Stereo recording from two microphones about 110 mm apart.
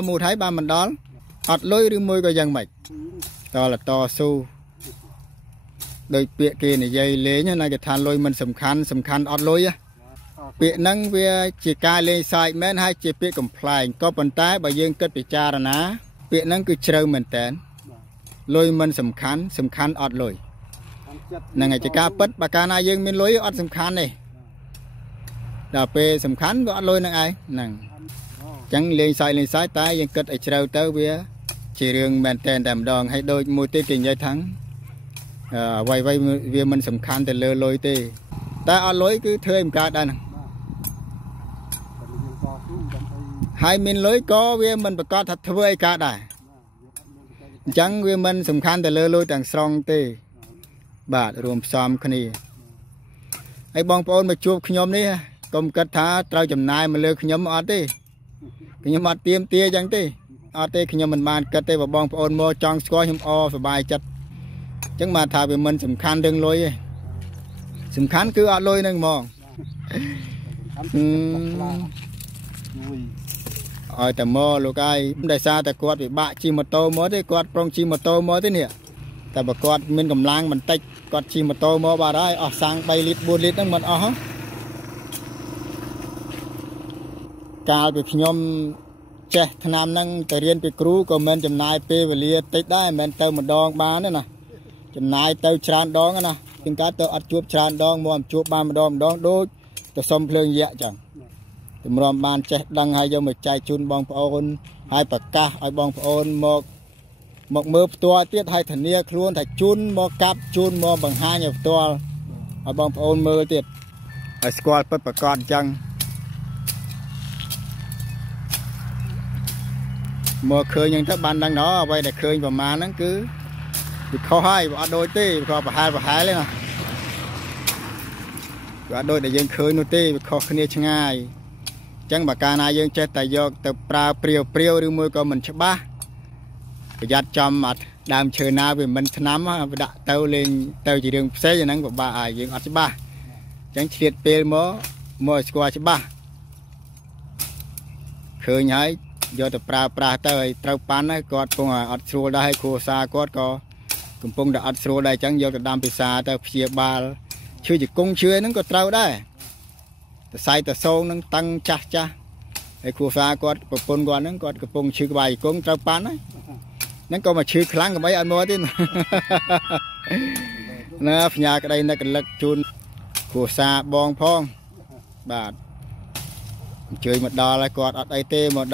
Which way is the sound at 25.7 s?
50° right (ahead or behind).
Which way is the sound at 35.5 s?
50° right (ahead or behind).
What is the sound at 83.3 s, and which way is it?
Speech, 75° right (ahead or behind).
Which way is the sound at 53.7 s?
50° right (ahead or behind).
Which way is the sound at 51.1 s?
40° right (ahead or behind).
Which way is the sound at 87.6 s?
60° right (ahead or behind).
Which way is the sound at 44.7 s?
55° right (ahead or behind).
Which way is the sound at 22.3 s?
50° right (ahead or behind).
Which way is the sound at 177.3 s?
40° right (ahead or behind).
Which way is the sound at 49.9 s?
30° right (ahead or behind).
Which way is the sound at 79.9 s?
55° right (ahead or behind).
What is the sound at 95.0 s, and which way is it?
A man's voice, 75° right (ahead or behind).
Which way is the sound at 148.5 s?
45° right (ahead or behind).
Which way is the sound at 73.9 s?
45° right (ahead or behind).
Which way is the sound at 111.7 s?
60° right (ahead or behind).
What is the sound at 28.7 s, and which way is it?
Speech, 45° right (ahead or behind).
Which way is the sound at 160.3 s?
55° right (ahead or behind).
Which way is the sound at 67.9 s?
50° right (ahead or behind).